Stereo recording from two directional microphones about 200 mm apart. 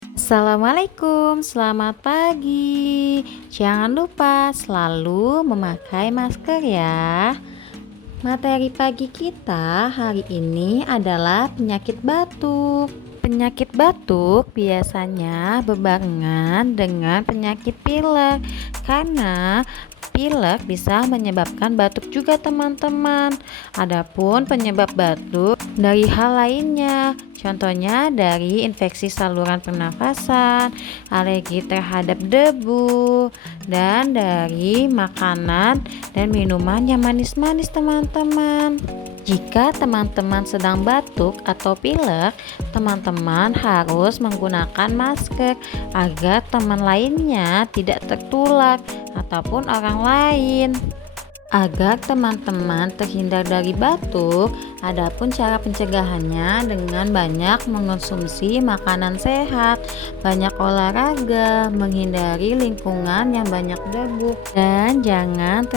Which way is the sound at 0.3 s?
40° left (ahead or behind).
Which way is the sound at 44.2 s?
25° left (ahead or behind).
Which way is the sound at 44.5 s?
40° left (ahead or behind).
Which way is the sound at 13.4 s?
50° left (ahead or behind).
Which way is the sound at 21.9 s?
40° left (ahead or behind).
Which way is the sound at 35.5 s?
40° left (ahead or behind).